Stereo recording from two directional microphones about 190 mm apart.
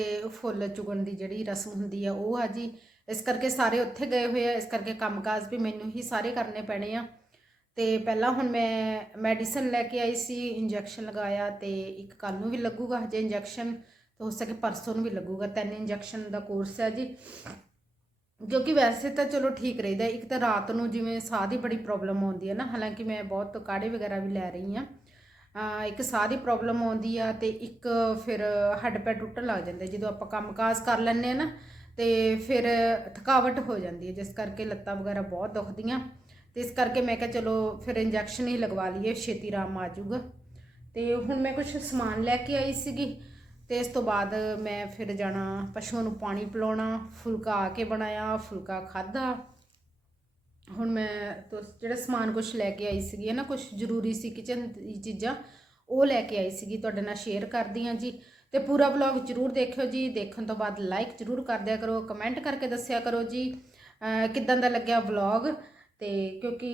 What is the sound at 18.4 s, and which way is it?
A woman's voice, 5° right (ahead or behind).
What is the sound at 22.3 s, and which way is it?
A woman's voice, centre (ahead or behind).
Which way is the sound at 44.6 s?
Centre (ahead or behind).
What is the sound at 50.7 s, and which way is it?
A woman's voice, 5° right (ahead or behind).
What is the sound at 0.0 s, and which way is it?
A woman's voice, centre (ahead or behind).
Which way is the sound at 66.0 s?
5° right (ahead or behind).